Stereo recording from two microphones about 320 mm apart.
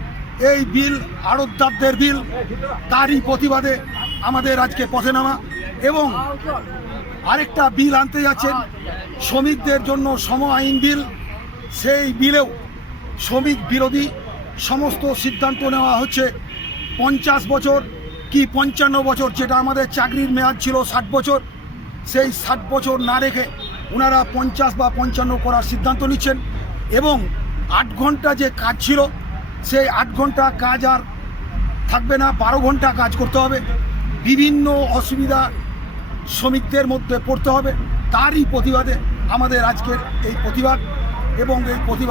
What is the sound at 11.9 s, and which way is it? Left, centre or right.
Speech, centre.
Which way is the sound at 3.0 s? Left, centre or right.
Centre.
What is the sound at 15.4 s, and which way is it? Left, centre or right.
Speech, centre.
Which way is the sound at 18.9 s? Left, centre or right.
Centre.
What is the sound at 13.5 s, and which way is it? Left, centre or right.
Speech, centre.